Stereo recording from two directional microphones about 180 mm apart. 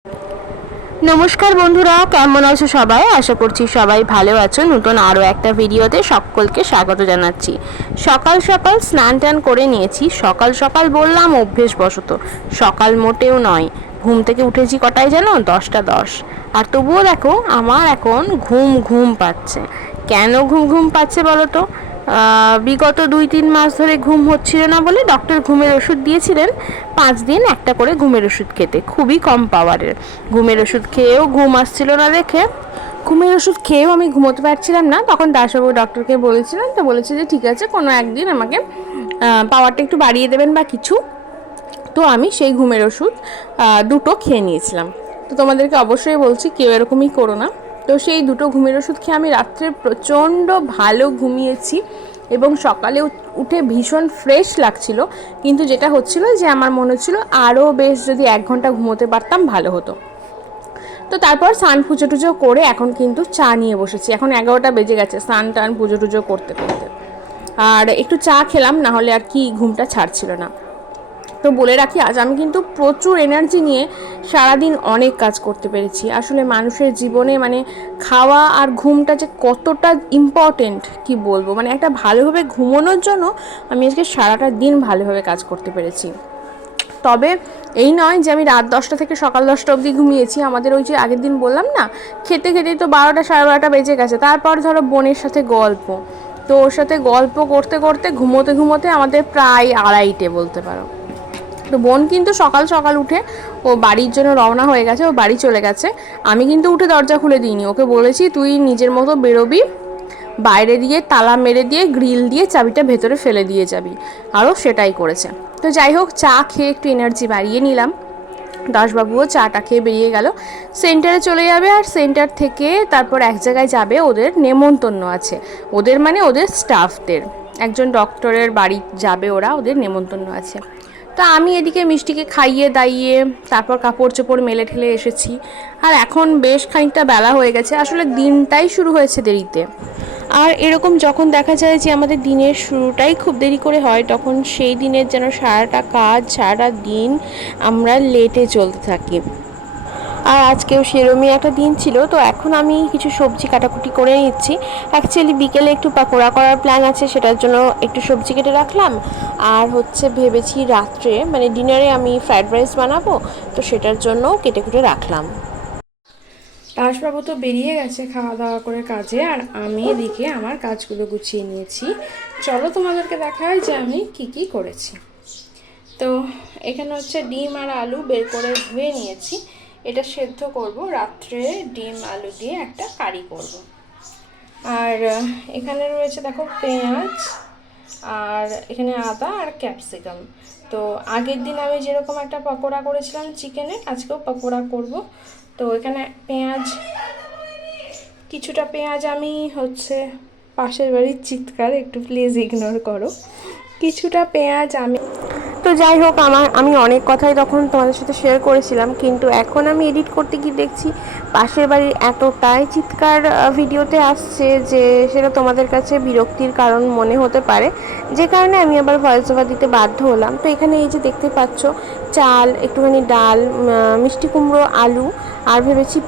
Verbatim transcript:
नमस्कार बंधुरा केमन आछो सबाई आशा करछि सबाई भालो आछो। नतून आरो एकटा भिडियोते सकलके स्वागत जानाच्छि। सकाल सकाल स्नान टान करे नियेछि। सकाल सकाल बोललाम अभ्यासबशत, सकाल मोटेও नय। घुम থেকে উঠেছি কটায় জানো? দশটা দশ। আর তবুও দেখো আমার এখন ঘুম ঘুম পাচ্ছে। কেন ঘুম ঘুম পাচ্ছে বলো তো? বিগত দুই তিন মাস ধরে ঘুম হচ্ছিল না বলে ডক্টর ঘুমের ওষুধ দিয়েছিলেন, পাঁচ দিন একটা করে ঘুমের ওষুধ খেতে, খুবই কম পাওয়ারের। ঘুমের ওষুধ খেয়েও ঘুম আসছিল না দেখে ঘুমের ওষুধ খেয়েও আমি ঘুমোতে পারছিলাম না। তখন দাসবাবু ডক্টরকে বলেছিলেন, তো বলেছে যে ঠিক আছে কোনো একদিন আমাকে পাওয়ারটা একটু বাড়িয়ে দেবেন বা কিছু। তো আমি সেই ঘুমের ওষুধ দুটো খেয়ে নিয়েছিলাম। তো তোমাদেরকে অবশ্যই বলছি কেউ এরকমই করো না। তো সেই দুটো ঘুমের ওষুধ খেয়ে আমি রাত্রে প্রচণ্ড ভালো ঘুমিয়েছি এবং সকালে উঠে ভীষণ ফ্রেশ লাগছিল। কিন্তু যেটা হচ্ছিল যে আমার মনে হচ্ছিল আরও বেশ যদি এক ঘন্টা ঘুমোতে পারতাম ভালো হতো। তো তারপর স্নান পুজো টুজো করে এখন কিন্তু চা নিয়ে বসেছি। এখন এগারোটা বেজে গেছে স্নান টান পুজো টুজো করতে করতে, আর একটু চা খেলাম, না হলে আর কি ঘুমটা ছাড়ছিল না। তো বলে রাখি আজ আমি কিন্তু প্রচুর এনার্জি নিয়ে সারাদিন অনেক কাজ করতে পেরেছি। আসলে মানুষের জীবনে মানে খাওয়া আর ঘুমটা যে কতটা ইম্পর্টেন্ট কি বলবো, মানে একটা ভালোভাবে ঘুমানোর জন্য আমি আজকে সারাটা দিন ভালোভাবে কাজ করতে পেরেছি। তবে এই নয় যে আমি রাত দশটা থেকে সকাল দশটা অবধি ঘুমিয়েছি। আমাদের ওই যে আগের দিন বললাম না, খেতে খেতেই তো বারোটা সাড়ে বারোটা বেজে গেছে। তারপর ধরো বোনের সাথে গল্প, তো ওর সাথে গল্প করতে করতে ঘুমোতে ঘুমোতে আমাদের প্রায় আড়াইটে বলতে পারো। তো বোন কিন্তু সকাল সকাল উঠে ও বাড়ির জন্য রওনা হয়ে গেছে, ও বাড়ি চলে গেছে। আমি কিন্তু উঠে দরজা খুলে দিইনি, ওকে বলেছি তুই নিজের মতো বেরোবি, বাইরে দিয়ে তালা মেরে দিয়ে গ্রিল দিয়ে চাবিটা ভেতরে ফেলে দিয়ে যাবি, আরও সেটাই করেছে। তো যাই হোক, চা খেয়ে একটু এনার্জি বাড়িয়ে নিলাম। দাসবাবুও চাটা খেয়ে বেরিয়ে গেল, সেন্টারে চলে যাবে। আর সেন্টার থেকে তারপর এক জায়গায় যাবে, ওদের নেমন্তন্ন আছে। ওদের মানে ওদের স্টাফদের, একজন ডক্টরের বাড়ি যাবে ওরা, ওদের নেমন্তন্ন আছে। তো আমি এদিকে মিষ্টিকে খাইয়ে দাইয়ে তারপর কাপড় চোপড় মেলে ঠেলে এসেছি। আর এখন বেশ খানিকটা বেলা হয়ে গেছে। আসলে দিনটাই শুরু হয়েছে দেরিতে। আর এরকম যখন দেখা যায় যে আমাদের দিনের শুরুটাই খুব দেরি করে হয়, তখন সেই দিনের যেন সারাটা কাজ সারাটা দিন আমরা লেটে চলতে থাকি। আর আজকেও সেরমই একটা দিন ছিল। তো এখন আমি কিছু সবজি কাটাকুটি করে নিচ্ছি। অ্যাকচুয়ালি বিকেলে একটু পাকোড়া করার প্ল্যান আছে, সেটার জন্য একটু সবজি কেটে রাখলাম। আর হচ্ছে ভেবেছি রাত্রে মানে ডিনারে আমি ফ্রায়েড রাইস বানাবো, তো সেটার জন্য কেটে কুটে রাখলাম। দাসবাবু তো বেরিয়ে গেছে খাওয়া দাওয়া করে কাজে, আর আমি এদিকে আমার কাজগুলো গুছিয়ে নিয়েছি। চলো তোমাদেরকে দেখাই যে আমি কি কি করেছি। তো এখানে হচ্ছে ডিম আর আলু বের করে ধুয়ে নিয়েছি। এটা সেদ্ধ করব, রাত্রে ডিম আলু দিয়ে একটা কারি করব। আর এখানে রয়েছে দেখো পেঁয়াজ, আর এখানে আদা আর ক্যাপসিকাম। তো আগের দিন আমি যেরকম একটা পকোড়া করেছিলাম চিকেনের, আজকেও পকোড়া করব। তো এখানে পেঁয়াজ, কিছুটা পেঁয়াজ আমি হচ্ছে পাশের বাড়ির চিৎকার, একটু প্লিজ ইগনোর করো। কিছুটা পেঁয়াজ আমি তো যাই হোক, আমার আমি অনেক কথাই তখন তোমাদের সাথে শেয়ার করেছিলাম, কিন্তু এখন আমি এডিট করতে গিয়ে দেখছি পাশের বাড়ির এতটাই চিৎকার ভিডিওতে আসছে যে সেটা তোমাদের কাছে বিরক্তির কারণ মনে হতে পারে, যে কারণে আমি আবার ভয়েস ওভার দিতে বাধ্য হলাম। তো এখানে এই যে দেখতে পাচ্ছ চাল, একটুখানি ডাল, মিষ্টি কুমড়ো, আলু, আর ভেবেছি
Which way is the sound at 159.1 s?
45° right (ahead or behind).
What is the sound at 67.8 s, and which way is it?
A woman's voice, 30° right (ahead or behind).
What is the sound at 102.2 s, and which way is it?
A woman's voice, 15° right (ahead or behind).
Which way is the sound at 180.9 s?
5° right (ahead or behind).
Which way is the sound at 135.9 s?
30° right (ahead or behind).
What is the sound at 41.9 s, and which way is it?
A woman's voice, 25° right (ahead or behind).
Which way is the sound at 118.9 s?
15° right (ahead or behind).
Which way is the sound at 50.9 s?
10° right (ahead or behind).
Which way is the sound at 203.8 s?
10° right (ahead or behind).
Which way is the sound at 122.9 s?
10° right (ahead or behind).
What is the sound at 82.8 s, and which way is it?
A woman's voice, 30° right (ahead or behind).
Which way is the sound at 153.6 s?
35° right (ahead or behind).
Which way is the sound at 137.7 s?
Centre (ahead or behind).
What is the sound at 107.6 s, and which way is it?
A woman's voice, 25° right (ahead or behind).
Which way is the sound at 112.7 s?
Centre (ahead or behind).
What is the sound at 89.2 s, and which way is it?
A woman's voice, 25° right (ahead or behind).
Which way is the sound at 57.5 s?
15° right (ahead or behind).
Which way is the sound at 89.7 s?
5° right (ahead or behind).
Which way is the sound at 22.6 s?
25° right (ahead or behind).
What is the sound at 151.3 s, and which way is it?
A woman's voice, 30° right (ahead or behind).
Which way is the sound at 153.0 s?
55° right (ahead or behind).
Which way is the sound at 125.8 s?
10° right (ahead or behind).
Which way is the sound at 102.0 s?
5° left (ahead or behind).